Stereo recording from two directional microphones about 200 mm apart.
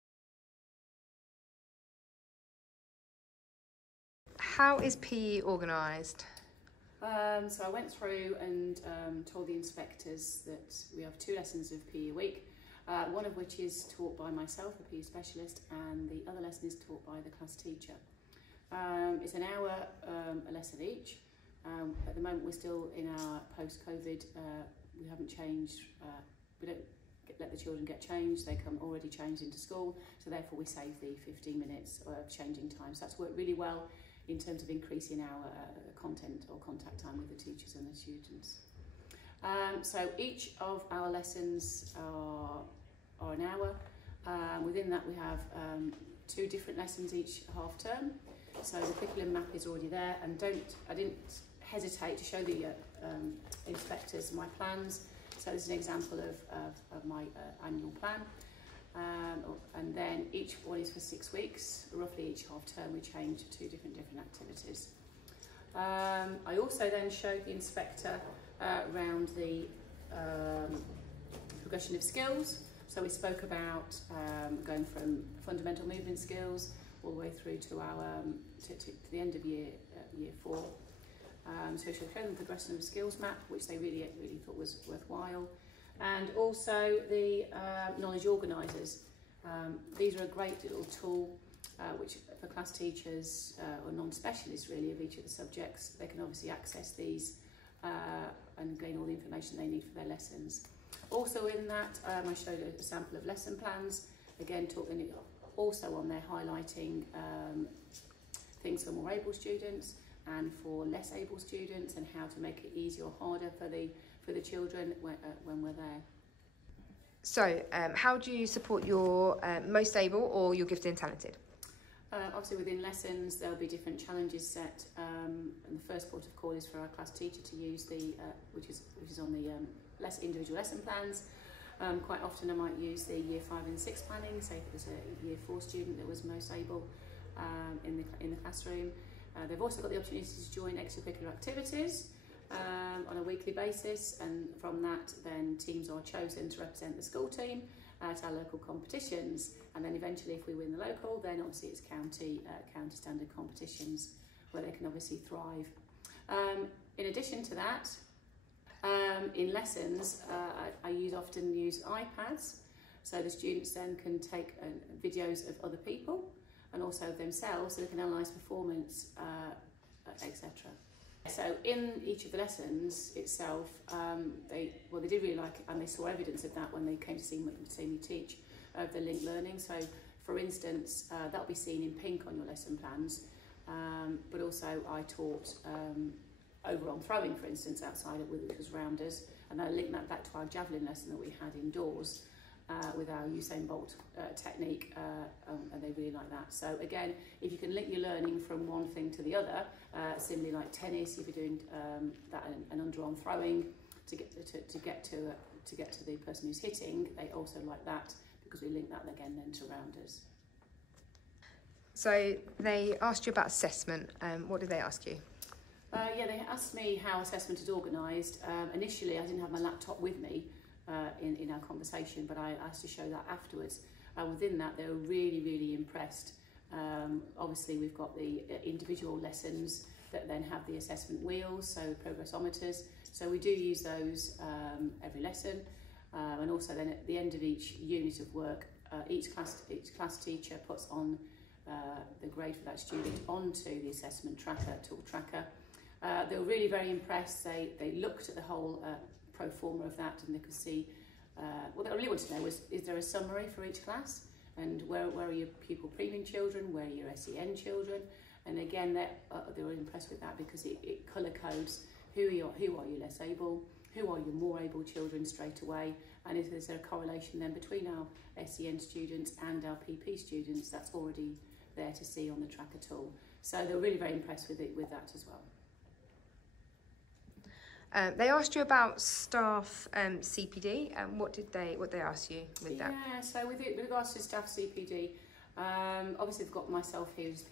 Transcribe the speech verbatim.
How is P E organised? Um, so I went through and um, told the inspectors that we have two lessons of P E a week, uh, one of which is taught by myself, a P E specialist, and the other lesson is taught by the class teacher. Um, it's an hour um, a lesson each. Um, at the moment we're still in our post-COVID, uh, we haven't changed, uh, we don't get, let the children get changed, they come already changed into school, so therefore we save the fifteen minutes of changing time. So that's worked really well in terms of increasing our uh, content or contact time with the teachers and the students. Um, so each of our lessons are, are an hour. Um, within that we have um, two different lessons each half term. So the curriculum map is already there, and don't I didn't hesitate to show the uh, um, inspectors my plans. So this is an example of, of, of my uh, annual plan. Um, and then each one is for six weeks, roughly each half term we change to two different different activities. Um, I also then showed the inspector uh, around the um, progression of skills. So we spoke about um, going from fundamental movement skills all the way through to our um, to, to, to the end of year uh, year four. Um, so we showed them the progression of skills map, which they really really thought was worthwhile. And also the uh, knowledge organisers. Um, these are a great little tool uh, which for class teachers uh, or non-specialists really of each of the subjects, they can obviously access these uh, and gain all the information they need for their lessons. Also in that um, I showed a sample of lesson plans, again talking also on there highlighting um, things for more able students and for less able students and how to make it easier or harder for the for the children when, uh, when we're there. So um, how do you support your uh, most able or your gifted and talented? Uh, obviously within lessons there'll be different challenges set, um, and the first port of call is for our class teacher to use the, uh, which is which is on the um, less individual lesson plans. Um, quite often I might use the year five and six planning, say if there's a year four student that was most able um, in, the, in the classroom. Uh, they've also got the opportunity to join extracurricular activities um, on a weekly basis, and from that then teams are chosen to represent the school team at our local competitions, and then eventually if we win the local then obviously it's county, uh, county standard competitions where they can obviously thrive. Um, in addition to that, um, in lessons uh, I, I use often use iPads, so the students then can take uh, videos of other people and also of themselves, so they can analyse performance, uh, et cetera. So in each of the lessons itself, um, they well they did really like it, and they saw evidence of that when they came to see me, see me teach of the linked learning. So for instance, uh, that'll be seen in pink on your lesson plans, um, but also I taught um, over on throwing, for instance, outside it, which was rounders, and I linked that back to our javelin lesson that we had indoors. Uh, with our Usain Bolt uh, technique, uh, um, and they really like that. So again, if you can link your learning from one thing to the other, uh, similarly like tennis, if you're doing um, that and, and underarm throwing to get to, to get to uh, to get to the person who's hitting, they also like that because we link that again then to rounders. So they asked you about assessment. Um, what did they ask you? Uh, yeah, they asked me how assessment is organised. Um, initially, I didn't have my laptop with me. Uh, in, in our conversation, but I asked to show that afterwards. Uh, within that, they were really, really impressed. Um, obviously, we've got the individual lessons that then have the assessment wheels, so progressometers. So we do use those um, every lesson, uh, and also then at the end of each unit of work, uh, each class each class teacher puts on uh, the grade for that student onto the assessment tracker, tool tracker. Uh, they were really very impressed. They they looked at the whole. Uh, pro forma of that, and they could see uh, what they really wanted to know was, is there a summary for each class, and where, where are your pupil premium children, where are your S E N children, and again uh, they were impressed with that because it, it colour codes who are, your, who are your less able, who are your more able children straight away, and if there's a correlation then between our S E N students and our P P students, that's already there to see on the tracker tool. So they were really very impressed with it with that as well. Um, they asked you about staff um, C P D, and um, what did they what they ask you with that? Yeah, so with, it, with regards to staff C P D, um, obviously they've got myself here as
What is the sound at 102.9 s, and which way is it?
Speech, 15° left (ahead or behind).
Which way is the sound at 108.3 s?
15° left (ahead or behind).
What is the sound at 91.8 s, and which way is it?
A woman's voice, 15° left (ahead or behind).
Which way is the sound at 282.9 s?
15° left (ahead or behind).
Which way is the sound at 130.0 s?
15° left (ahead or behind).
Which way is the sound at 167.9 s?
15° left (ahead or behind).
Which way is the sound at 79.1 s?
15° left (ahead or behind).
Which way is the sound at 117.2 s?
Centre (ahead or behind).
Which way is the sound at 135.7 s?
15° left (ahead or behind).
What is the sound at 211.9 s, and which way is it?
A woman's voice, 5° right (ahead or behind).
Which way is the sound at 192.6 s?
15° left (ahead or behind).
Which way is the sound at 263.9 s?
15° left (ahead or behind).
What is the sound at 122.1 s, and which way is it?
A woman's voice, 15° left (ahead or behind).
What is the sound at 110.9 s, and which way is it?
Speech, 15° left (ahead or behind).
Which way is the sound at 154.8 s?
15° left (ahead or behind).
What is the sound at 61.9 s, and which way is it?
Speech, 20° left (ahead or behind).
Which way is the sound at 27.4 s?
15° left (ahead or behind).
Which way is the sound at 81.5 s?
15° left (ahead or behind).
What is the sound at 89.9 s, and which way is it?
A woman's voice, 15° left (ahead or behind).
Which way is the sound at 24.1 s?
15° left (ahead or behind).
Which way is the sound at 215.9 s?
15° left (ahead or behind).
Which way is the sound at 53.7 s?
15° left (ahead or behind).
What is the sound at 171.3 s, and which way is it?
A woman's voice, 15° left (ahead or behind).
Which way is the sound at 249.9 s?
15° left (ahead or behind).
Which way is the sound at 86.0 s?
15° left (ahead or behind).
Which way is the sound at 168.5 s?
5° left (ahead or behind).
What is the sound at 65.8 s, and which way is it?
Speech, 15° left (ahead or behind).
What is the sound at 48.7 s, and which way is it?
Speech, 15° left (ahead or behind).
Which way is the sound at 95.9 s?
15° left (ahead or behind).